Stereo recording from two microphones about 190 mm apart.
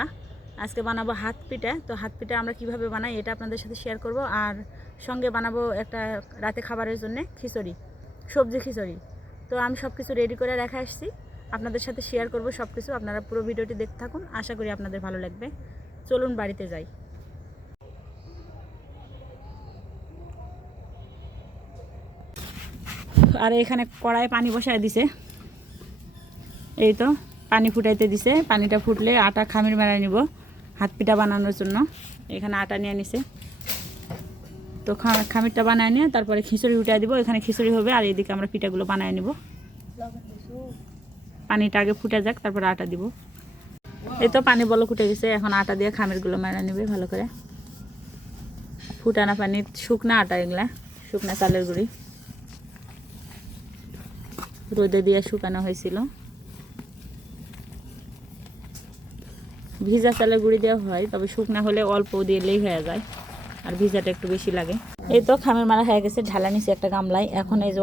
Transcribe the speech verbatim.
আজকে বানাবো হাত পিঠা। তো হাত পিঠা আমরা কিভাবে বানাই এটা আপনাদের সাথে শেয়ার করব। আর সঙ্গে বানাবো একটা রাতে খাবারের জন্য খিচুড়ি, সবজি খিচুড়ি। তো আমি সব কিছু রেডি করে রেখে আসছি, আপনাদের সাথে শেয়ার করব সব কিছু। আপনারা পুরো ভিডিওটি দেখতে থাকুন, আশা করি আপনাদের ভালো লাগবে। চলুন বাড়িতে যাই। আর এখানে কড়াই পানি বসায় দিছে, এই তো পানি ফুটাইতে দিছে। পানিটা ফুটলে আটা খামির মেরা নিব হাত পিঠা বানানোর জন্য। এখানে আটা নিয়ে নিছে, তো খামিরটা বানায় নিয়ে তারপরে খিচুড়ি উঠাই দিব। এখানে খিচুড়ি হবে আর এইদিকে আমরা পিঠাগুলো বানায় নিব। পানিটা আগে ফুটে যাক, তারপরে আটা দিব। এই তো পানি বলক উঠে গেছে, এখন আটা দিয়ে খামিরগুলো মেরা নেবে ভালো করে। ফুটানা পানি, শুকনা আটা, এগুলা শুকনা চালের গুঁড়ি রোদে দিয়ে শুকানো হয়েছিল। ভিজা চালের গুঁড়ি দেওয়া হয়, তবে শুকনা হলে অল্প দিলেই হয়ে যায়, আর ভিজাটা একটু বেশি লাগে। এই তো খামির মারা হয়ে গেছে, ঢালা নিছি একটা গামলায়। এখন এই যে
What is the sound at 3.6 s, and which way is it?
Speech, 5° right (ahead or behind).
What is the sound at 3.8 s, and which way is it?
Speech, 15° left (ahead or behind).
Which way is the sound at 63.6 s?
5° left (ahead or behind).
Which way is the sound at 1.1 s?
5° left (ahead or behind).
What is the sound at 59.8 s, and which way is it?
Speech, 20° right (ahead or behind).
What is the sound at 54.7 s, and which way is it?
Speech, 20° right (ahead or behind).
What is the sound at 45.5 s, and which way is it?
Speech, 5° left (ahead or behind).